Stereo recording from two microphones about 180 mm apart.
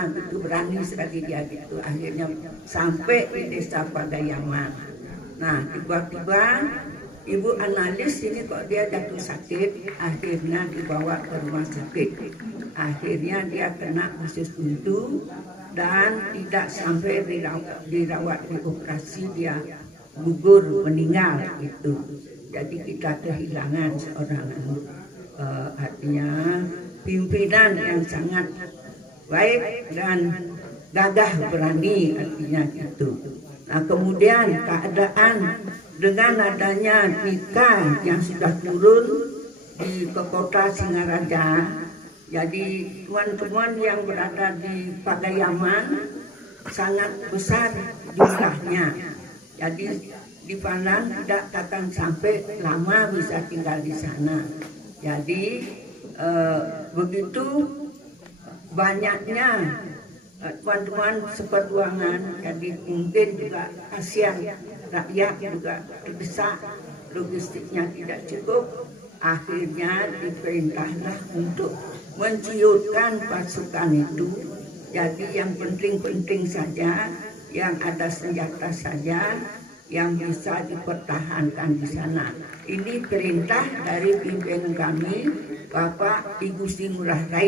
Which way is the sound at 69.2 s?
45° right (ahead or behind).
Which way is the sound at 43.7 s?
45° right (ahead or behind).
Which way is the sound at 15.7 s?
45° right (ahead or behind).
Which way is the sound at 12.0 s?
45° right (ahead or behind).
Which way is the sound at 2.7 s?
45° right (ahead or behind).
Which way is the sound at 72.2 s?
45° right (ahead or behind).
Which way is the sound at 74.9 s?
45° right (ahead or behind).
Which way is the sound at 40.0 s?
45° right (ahead or behind).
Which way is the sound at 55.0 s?
45° right (ahead or behind).